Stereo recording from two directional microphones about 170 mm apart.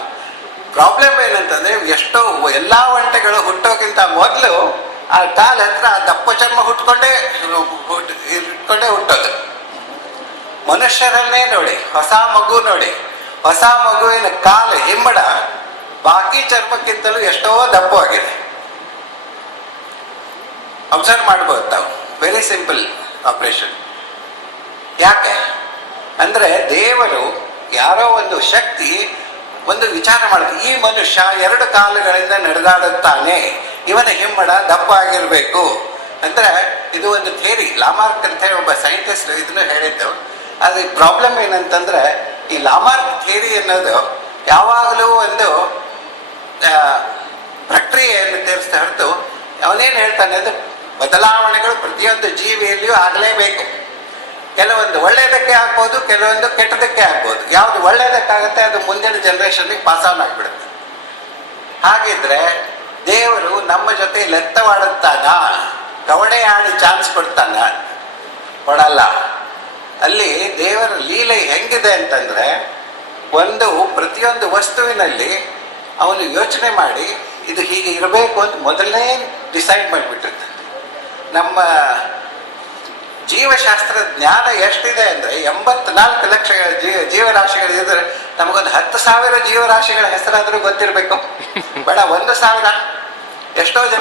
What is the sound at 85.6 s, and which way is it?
A man's voice, 20° right (ahead or behind).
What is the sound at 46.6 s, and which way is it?
A man's voice, 20° right (ahead or behind).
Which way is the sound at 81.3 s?
20° right (ahead or behind).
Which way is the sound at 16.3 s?
20° right (ahead or behind).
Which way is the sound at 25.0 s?
20° right (ahead or behind).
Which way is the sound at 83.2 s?
20° right (ahead or behind).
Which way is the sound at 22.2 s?
20° right (ahead or behind).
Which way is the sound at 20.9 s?
20° right (ahead or behind).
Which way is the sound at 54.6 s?
20° right (ahead or behind).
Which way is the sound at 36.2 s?
20° right (ahead or behind).